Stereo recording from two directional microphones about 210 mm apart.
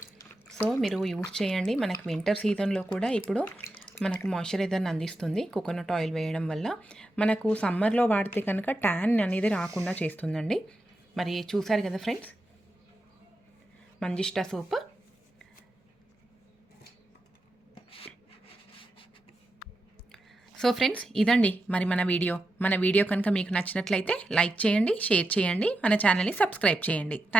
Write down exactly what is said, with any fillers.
So మీరు use చేయండి. మనకు వింటర్ సీజన్లో కూడా ఇప్పుడు మనకు మాయిశ్చరైజర్ని అందిస్తుంది కోకోనట్ ఆయిల్ వేయడం వల్ల. మనకు సమ్మర్లో వాడితే కనుక ట్యాన్ అనేది రాకుండా చేస్తుందండి. మరి చూసారు కదా friends, manjistha soap. So friends ఇదండి మరి మన వీడియో. మన వీడియో కనుక మీకు నచ్చినట్లయితే లైక్ చేయండి, షేర్ చేయండి, మన ఛానల్ని సబ్స్క్రైబ్ చేయండి.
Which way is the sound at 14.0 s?
5° left (ahead or behind).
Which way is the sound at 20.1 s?
Centre (ahead or behind).